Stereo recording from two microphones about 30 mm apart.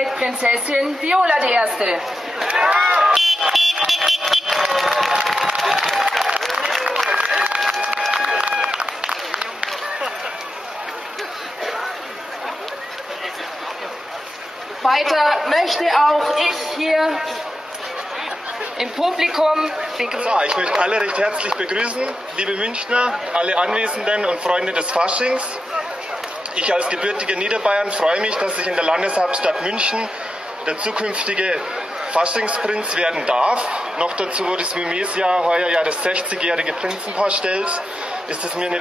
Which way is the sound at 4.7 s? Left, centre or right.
Centre.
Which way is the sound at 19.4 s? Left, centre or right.
Centre.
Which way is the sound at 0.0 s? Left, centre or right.
Centre.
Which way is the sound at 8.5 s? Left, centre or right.
Right.